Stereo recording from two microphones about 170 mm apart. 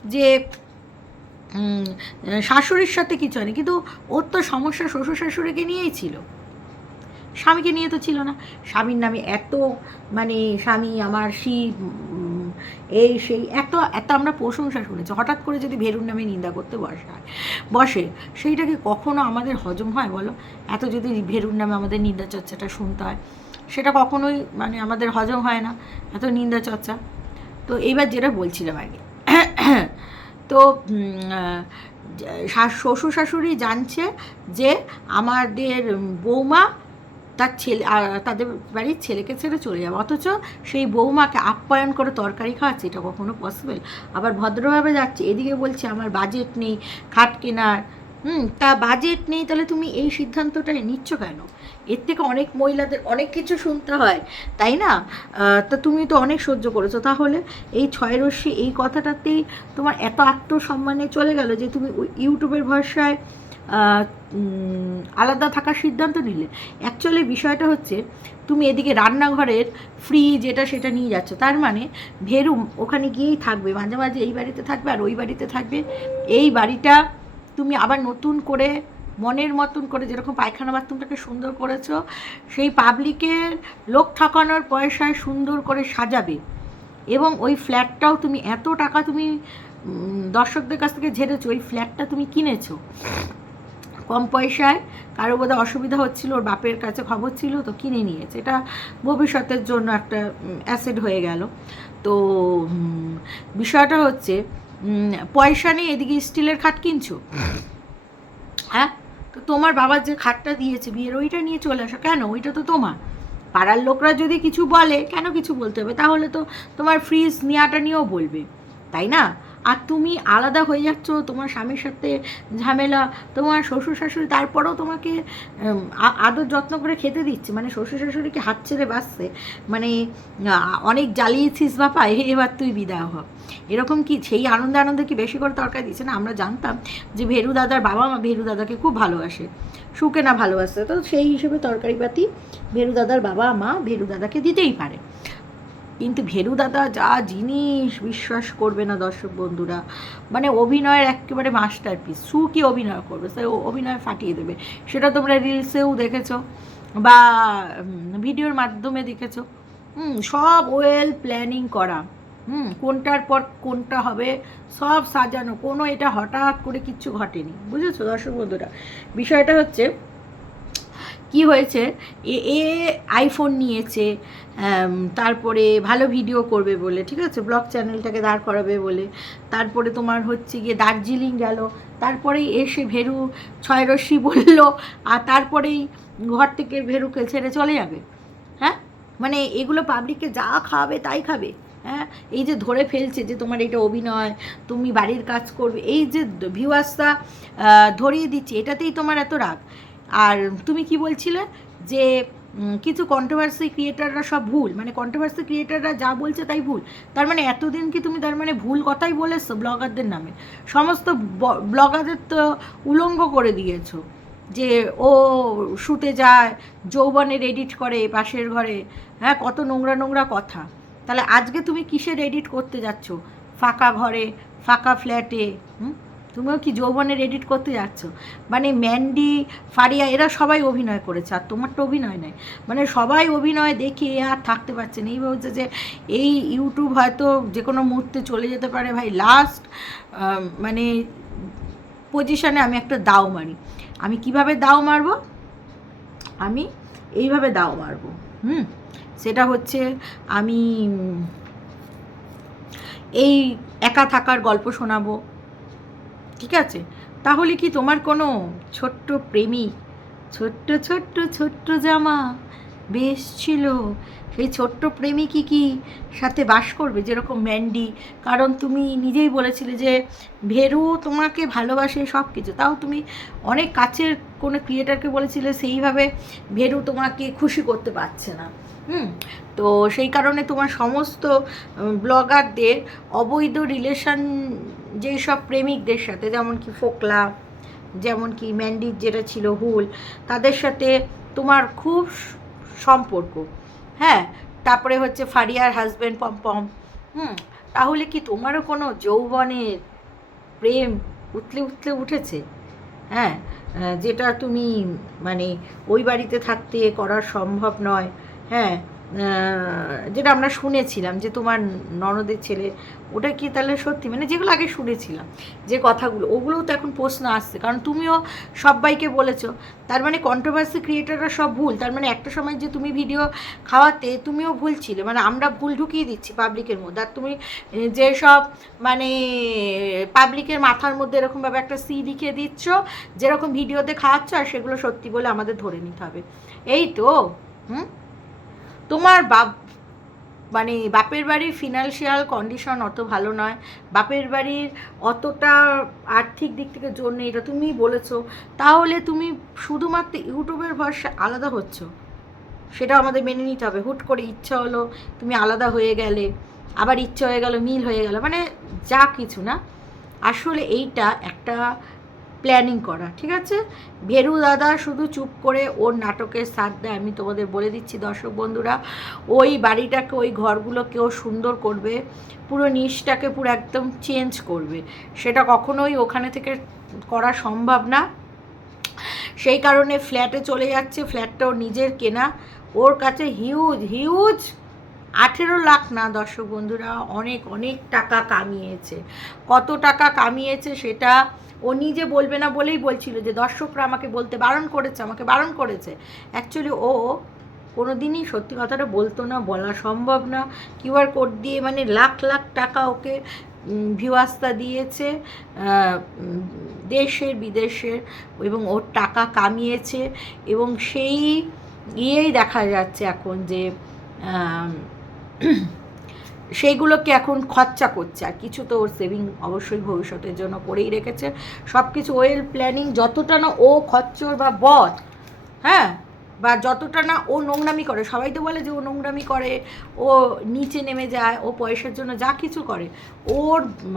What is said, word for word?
যে শাশুড়ির সাথে কিছু হয়নি, কিন্তু ওর তো সমস্যা শ্বশুর শাশুড়িকে নিয়েই ছিল, স্বামীকে নিয়ে তো ছিল না। স্বামীর নামে এত মানে স্বামী আমার শিব এই সেই এত এত আমরা প্রশংসা শুনেছি, হঠাৎ করে যদি ভেরুর নামে নিন্দা করতে বসে বসে সেইটাকে কখনো আমাদের হজম হয় বলো? এত যদি ভেরুর নামে আমাদের নিন্দা চর্চাটা শুনতে হয়, সেটা কখনোই মানে আমাদের হজম হয় না, এত নিন্দা চর্চা। তো এইবার যেটা বলছিলাম আগে, তো শ্বশুর শাশুড়ি জানছে যে আমাদের বৌমা তার ছেলে তাদের বাড়ির ছেলেকে ছেড়ে চলে যাবে, অথচ সেই বৌমাকে আপ্যায়ন করে তরকারি খাওয়াচ্ছে, এটা কখনো পসিবল? আবার ভদ্রভাবে যাচ্ছে, এদিকে বলছে আমার বাজেট নেই খাট কেনার। হুম তা বাজেট নেই, তাহলে তুমি এই সিদ্ধান্তটা নিচ্ছ কেন? এর থেকে অনেক মহিলাদের অনেক কিছু শুনতে হয়, তাই না? তা তুমি তো অনেক সহ্য করেছো, তাহলে এই ছয় রশ্মি এই কথাটাতেই তোমার এত আত্মসম্মানে চলে গেল যে তুমি ইউটিউবের ভরসায় আলাদা থাকার সিদ্ধান্ত নিলে। অ্যাকচুয়ালি বিষয়টা হচ্ছে তুমি এদিকে রান্নাঘরের ফ্রিজ এটা সেটা নিয়ে যাচ্ছ, তার মানে ভেরু ওখানে গিয়েই থাকবে, মাঝে মাঝে এই বাড়িতে থাকবে আর ওই বাড়িতে থাকবে। এই বাড়িটা তুমি আবার নতুন করে মনের মতন করে যেরকম পায়খানা বাথরুমটাকে সুন্দর করেছো, সেই পাবলিকের লোক ঠকানোর পয়সায় সুন্দর করে সাজাবে, এবং ওই ফ্ল্যাটটাও তুমি এত টাকা তুমি দর্শকদের কাছ থেকে ঝেড়েছো, ওই ফ্ল্যাটটা তুমি কিনেছো কম পয়সায়, কারো বোধহয় অসুবিধা হচ্ছিল, ওর বাপের কাছে খবর ছিল তো কিনে নিয়েছে, এটা ভবিষ্যতের জন্য একটা অ্যাসেট হয়ে গেল। তো বিষয়টা হচ্ছে পয়সা নেই, এদিকে স্টিলের খাট কিনছো। হ্যাঁ, তো তোমার বাবার যে খাটটা দিয়েছে বিয়ের ওইটা নিয়ে চলে আসো, কেন? ওইটা তো তোমার। পাড়ার লোকরা যদি কিছু বলে, কেন কিছু বলতে হবে? তাহলে তো তোমার ফ্রিজ নেওয়াটা নিয়েও বলবে, তাই না? আর তুমি আলাদা হয়ে যাচ্ছ, তোমার স্বামীর সাথে ঝামেলা, তোমার শ্বশুর শাশুড়ি তারপরেও তোমাকে আদর যত্ন করে খেতে দিচ্ছে, মানে শ্বশুর শাশুড়িকে হাত ছেড়ে বাঁচছে, মানে অনেক জ্বালিয়েছিস বাপা এবার তুই বিদায় হ, এরকম কি? সেই আনন্দে আনন্দে কি বেশি করে তরকারি দিচ্ছে না? আমরা জানতাম যে ভেরু দাদার বাবা মা ভেরু দাদাকে খুব ভালোবাসে, সুখে না ভালোবাসে, তো সেই হিসেবে তরকারিপাতি ভেরু দাদার বাবা মা ভেরু দাদাকে দিতেই পারে। কিন্তু ভেরু দাদা যা জিনিস বিশ্বাস করবে না দর্শক বন্ধুরা, মানে অভিনয়ের একেবারে মাস্টারপিস, সু কি অভিনয় করবে, সে অভিনয় ফাটিয়ে দেবে। সেটা তোমরা রিলসেও দেখেছো বা ভিডিওর মাধ্যমে দেখেছো। হুম সব ওয়েল প্ল্যানিং করা, হুম কোনটার পর কোনটা হবে সব সাজানো, কোনো এটা হঠাৎ করে কিচ্ছু ঘটেনি, বুঝেছো দর্শক বন্ধুরা? বিষয়টা হচ্ছে কি হয়েছে, এ এ আইফোন নিয়েছে, তারপরে ভালো ভিডিও করবে বলে, ঠিক আছে, ব্লগ চ্যানেলটাকে দাঁড় করাবে বলে, তারপরে তোমার হচ্ছে গিয়ে দার্জিলিং গেল, তারপরেই এসে ভেরু ছয় রশ্মি বলল, আর তারপরেই ঘর থেকে ভেরুকে ছেড়ে চলে যাবে। হ্যাঁ, মানে এগুলো পাবলিককে যা খাওয়াবে তাই খাবে। হ্যাঁ, এই যে ধরে ফেলছে যে তোমার এটা অভিনয়, তুমি বাড়ির কাজ করবে, এই যে ভিউয়ার্সটা ধরিয়ে দিচ্ছে, এটাতেই তোমার এত রাগ। আর তুমি কি বলছিলে যে কিছু কন্ট্রোভার্সি ক্রিয়েটাররা সব ভুল, মানে কন্ট্রোভার্সি ক্রিয়েটাররা যা বলছে তাই ভুল, তার মানে এতদিন কি তুমি তার মানে ভুল কথাই বলেছো ব্লগারদের নামে? সমস্ত ব্লগারদের তো উলঙ্গ করে দিয়েছো যে ও শুতে যায়, যৌবনের এডিট করে পাশের ঘরে, হ্যাঁ কত নোংরা নোংরা কথা। তাহলে আজকে তুমি কিসের এডিট করতে যাচ্ছ? ফাঁকা ঘরে, ফাঁকা ফ্ল্যাটে, হুম তুমিও কি যৌবনের এডিট করতে যাচ্ছ? মানে ম্যান্ডি, ফারিয়া এরা সবাই অভিনয় করেছে, আর তোমারটা অভিনয় নয়। মানে সবাই অভিনয় দেখে আর থাকতে পারছে না। এই বলছে যে এই ইউটিউব হয়তো যে কোনো মুহূর্তে চলে যেতে পারে। ভাই লাস্ট মানে পজিশানে আমি একটা দাও মারি। আমি কিভাবে দাও মারবো? আমি এইভাবে দাও মারবো। হুম সেটা হচ্ছে আমি এই একা থাকার গল্প শোনাবো, ঠিক আছে? তাহলে কি তোমার কোনো ছোট্ট প্রেমিক, ছোট্ট ছোট্ট ছোট্ট জামা বেশ ছিল, সেই ছোট্ট প্রেমিকই কি সাথে বাস করবে যেরকম ম্যান্ডি? কারণ তুমি নিজেই বলেছিলে যে ভেরু তোমাকে ভালোবাসে সব কিছু, তাও তুমি অনেক কাছের কোনো ক্রিয়েটারকে বলেছিলে সেইভাবে ভেরু তোমাকে খুশি করতে পারছে না। হুম তো সেই কারণে তোমার সমস্ত ব্লগারদের অবৈধ রিলেশন যেই সব প্রেমিকদের সাথে, যেমন কি ফোকলা, যেমন কি ম্যান্ডির যেটা ছিল হুল, তাদের সাথে তোমার খুব সম্পর্ক। হ্যাঁ তারপরে হচ্ছে ফারিয়ার হাজব্যান্ড পম্পম। হুম তাহলে কি তোমারও কোনো যৌবনের প্রেম উতলে উতলে উঠেছে? হ্যাঁ যেটা তুমি মানে ওই বাড়িতে থাকতে করা সম্ভব নয়। হ্যাঁ যেটা আমরা শুনেছিলাম যে তোমার ননদের ছেলে, ওটা কি তাহলে সত্যি? মানে যেগুলো আগে শুনেছিলাম যে কথাগুলো, ওগুলোও তো এখন প্রশ্ন আসছে, কারণ তুমিও সবাইকে বলেছো। তার মানে কন্ট্রোভার্সি ক্রিয়েটাররা সব ভুল। তার মানে একটা সময় যে তুমি ভিডিও খাওয়াতে তুমিও ভুল ছিলে, মানে আমরা ভুল ঢুকিয়ে দিচ্ছি পাবলিকের মধ্যে। আর তুমি যেসব মানে পাবলিকের মাথার মধ্যে এরকমভাবে একটা সি লিখে দিচ্ছ, যেরকম ভিডিওতে খাওয়াচ্ছ, আর সেগুলো সত্যি বলে আমাদের ধরে নিতে হবে, এই তো। হুম তোমার বাপ মানে বাপের বাড়ির ফিনান্সিয়াল কন্ডিশন অত ভালো নয়, বাপের বাড়ির অতটা আর্থিক দিক থেকে জোর নেই, এটা তুমি বলেছো। তাহলে তুমি শুধুমাত্র ইউটিউবের ভরসা আলাদা হচ্ছ, সেটা আমাদের মেনে নিতে হবে। হুট করে ইচ্ছা হলো তুমি আলাদা হয়ে গেলে, আবার ইচ্ছা হয়ে গেল মিল হয়ে গেল, মানে যা কিছু না। আসলে এইটা একটা প্ল্যানিং করা, ঠিক আছে? ভেরু দাদা শুধু চুপ করে ওর নাটকের সাথ দেয়। আমি তোমাদের বলে দিচ্ছি দর্শক বন্ধুরা, ওই বাড়িটাকে, ওই ঘরগুলোকেও সুন্দর করবে, পুরো নিচটাকে পুরো একদম চেঞ্জ করবে। সেটা কখনোই ওখানে থেকে করা সম্ভব না। সেই কারণে ফ্ল্যাটে চলে যাচ্ছে। ফ্ল্যাটটা ওর নিজের কেনা, ওর কাছে হিউজ হিউজ আঠেরো লাখ না দর্শক বন্ধুরা, অনেক অনেক টাকা কামিয়েছে। কত টাকা কামিয়েছে সেটা ও নিজে বলবে না বলেই বলছিল যে দর্শকরা আমাকে বলতে বারণ করেছে, আমাকে বারণ করেছে। অ্যাকচুয়ালি ও কোনো দিনই সত্যি কথাটা বলতো না, বলা সম্ভব না। কিউআর কোড দিয়ে মানে লাখ লাখ টাকা ওকে ভিউয়ার্সটা দিয়েছে, দেশের বিদেশের, এবং ওর টাকা কামিয়েছে। এবং সেই ইয়েই দেখা যাচ্ছে এখন যে সেইগুলোকে এখন খরচা করছে। আর কিছু তো ওর সেভিং অবশ্যই ভবিষ্যতের জন্য করেই রেখেছে। সব কিছু ওয়েল প্ল্যানিং, যতটা না ও খরচর বা বদ, হ্যাঁ, বা যতটা না ও নোংরামি করে। সবাই তো বলে যে ও নোংরামি করে, ও নিচে নেমে যায়, ও পয়সার জন্য যা কিছু করে, ওর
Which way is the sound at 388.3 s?
5° right (ahead or behind).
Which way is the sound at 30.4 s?
Centre (ahead or behind).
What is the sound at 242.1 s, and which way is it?
A woman's voice, centre (ahead or behind).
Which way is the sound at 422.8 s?
25° left (ahead or behind).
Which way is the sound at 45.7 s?
5° right (ahead or behind).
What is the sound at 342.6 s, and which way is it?
A woman's voice, 5° right (ahead or behind).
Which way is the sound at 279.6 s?
5° right (ahead or behind).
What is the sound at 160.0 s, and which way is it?
A woman's voice, centre (ahead or behind).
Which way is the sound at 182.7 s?
5° right (ahead or behind).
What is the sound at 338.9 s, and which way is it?
A woman's voice, centre (ahead or behind).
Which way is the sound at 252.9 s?
Centre (ahead or behind).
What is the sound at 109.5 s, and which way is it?
A woman's voice, centre (ahead or behind).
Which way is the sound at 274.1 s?
5° left (ahead or behind).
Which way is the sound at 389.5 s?
Centre (ahead or behind).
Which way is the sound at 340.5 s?
Centre (ahead or behind).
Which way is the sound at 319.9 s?
5° left (ahead or behind).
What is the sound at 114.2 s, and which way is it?
A woman's voice, 10° left (ahead or behind).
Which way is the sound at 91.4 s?
10° left (ahead or behind).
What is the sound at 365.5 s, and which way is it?
A woman's voice, centre (ahead or behind).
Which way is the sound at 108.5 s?
5° left (ahead or behind).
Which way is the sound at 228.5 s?
5° left (ahead or behind).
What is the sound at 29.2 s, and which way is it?
Throat clearing, centre (ahead or behind).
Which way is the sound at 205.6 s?
5° left (ahead or behind).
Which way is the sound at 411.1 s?
Centre (ahead or behind).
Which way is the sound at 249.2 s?
Centre (ahead or behind).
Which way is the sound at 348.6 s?
5° right (ahead or behind).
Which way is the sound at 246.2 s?
15° right (ahead or behind).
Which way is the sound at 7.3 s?
5° left (ahead or behind).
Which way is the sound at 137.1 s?
Centre (ahead or behind).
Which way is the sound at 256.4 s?
Centre (ahead or behind).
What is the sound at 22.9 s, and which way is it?
A woman's voice, centre (ahead or behind).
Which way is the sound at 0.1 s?
Centre (ahead or behind).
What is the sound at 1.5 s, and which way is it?
A woman's voice, 5° left (ahead or behind).